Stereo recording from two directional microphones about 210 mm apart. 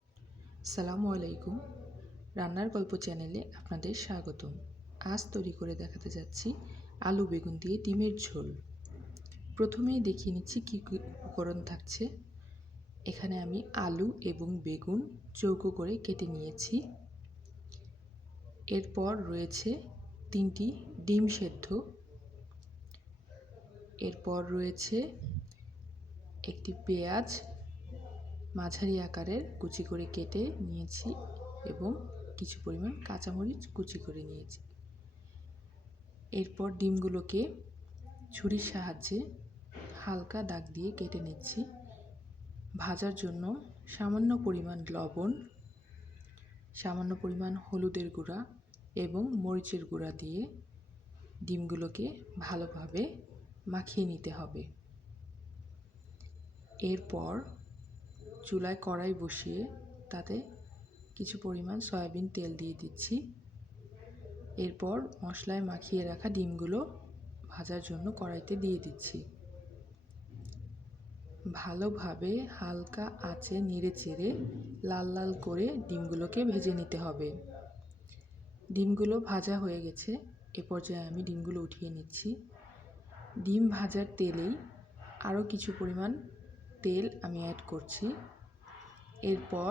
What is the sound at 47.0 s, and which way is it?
Speech, 5° right (ahead or behind).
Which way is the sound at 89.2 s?
10° right (ahead or behind).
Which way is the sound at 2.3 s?
20° right (ahead or behind).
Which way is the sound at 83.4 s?
10° right (ahead or behind).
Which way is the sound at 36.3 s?
15° right (ahead or behind).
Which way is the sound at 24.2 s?
15° right (ahead or behind).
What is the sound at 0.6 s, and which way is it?
Speech, 15° right (ahead or behind).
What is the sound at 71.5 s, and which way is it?
A woman's voice, 10° right (ahead or behind).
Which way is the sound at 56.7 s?
15° right (ahead or behind).